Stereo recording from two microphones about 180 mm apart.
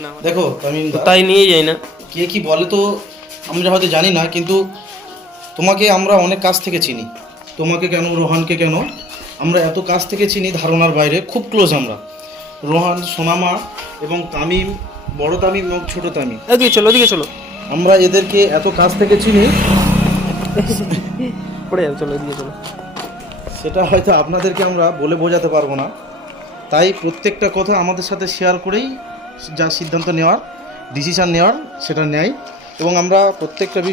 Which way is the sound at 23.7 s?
50° right (ahead or behind).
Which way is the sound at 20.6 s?
10° left (ahead or behind).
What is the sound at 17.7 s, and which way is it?
A man's voice, 55° right (ahead or behind).